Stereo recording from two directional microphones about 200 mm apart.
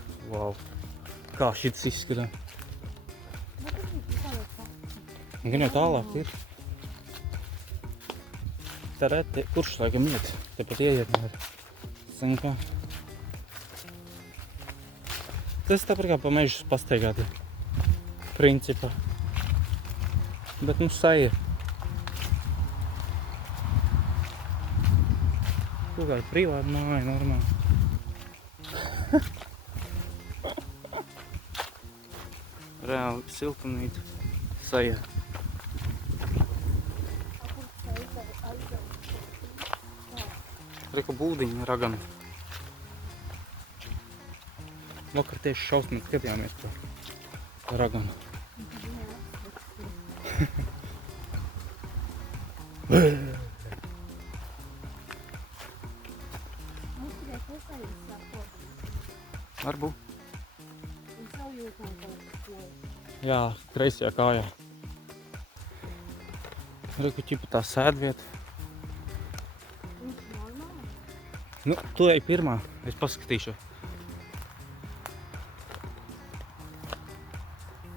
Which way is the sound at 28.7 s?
25° right (ahead or behind).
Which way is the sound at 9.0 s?
35° right (ahead or behind).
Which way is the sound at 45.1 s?
50° right (ahead or behind).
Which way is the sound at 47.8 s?
30° right (ahead or behind).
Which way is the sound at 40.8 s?
20° right (ahead or behind).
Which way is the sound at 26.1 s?
55° right (ahead or behind).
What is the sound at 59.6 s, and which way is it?
Speech, 10° left (ahead or behind).